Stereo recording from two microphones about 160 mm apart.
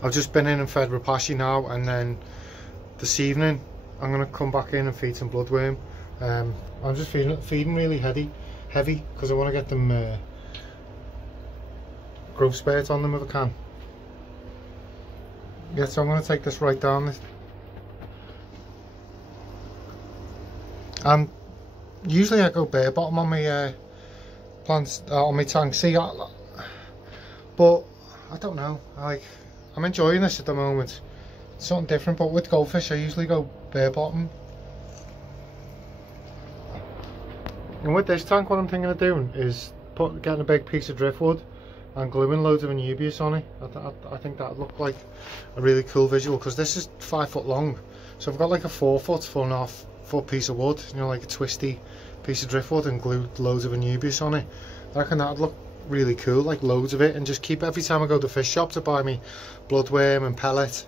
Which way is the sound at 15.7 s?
25° left (ahead or behind).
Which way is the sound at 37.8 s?
Centre (ahead or behind).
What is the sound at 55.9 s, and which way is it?
Speech, 5° left (ahead or behind).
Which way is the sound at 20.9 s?
5° left (ahead or behind).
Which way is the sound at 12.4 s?
30° left (ahead or behind).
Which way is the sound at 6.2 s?
25° left (ahead or behind).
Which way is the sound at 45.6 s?
5° left (ahead or behind).